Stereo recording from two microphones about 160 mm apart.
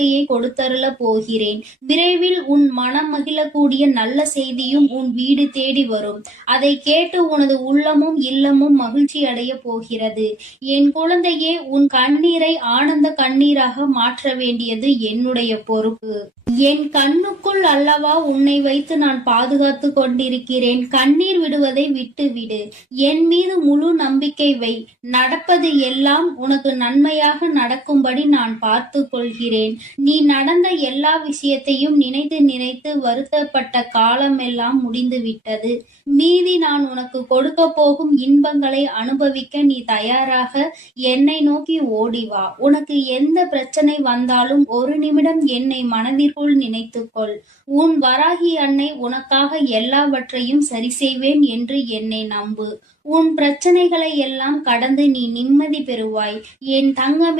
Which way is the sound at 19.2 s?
50° right (ahead or behind).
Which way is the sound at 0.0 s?
50° right (ahead or behind).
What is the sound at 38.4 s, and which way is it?
A woman's voice, 50° right (ahead or behind).